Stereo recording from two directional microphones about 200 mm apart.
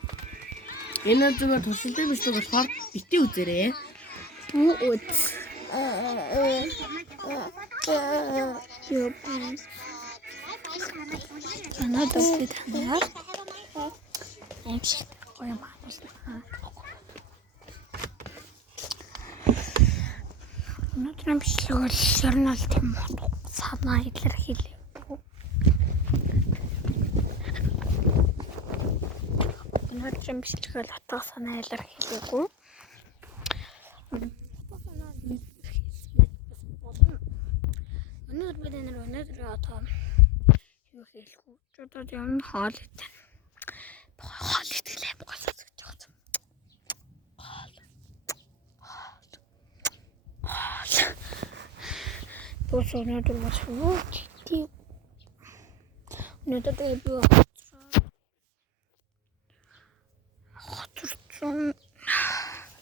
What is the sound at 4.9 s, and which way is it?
A child's voice, 10° left (ahead or behind).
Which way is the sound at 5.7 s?
55° left (ahead or behind).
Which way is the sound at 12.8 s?
25° right (ahead or behind).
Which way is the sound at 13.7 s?
20° right (ahead or behind).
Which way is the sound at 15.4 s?
10° right (ahead or behind).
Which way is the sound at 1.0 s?
55° left (ahead or behind).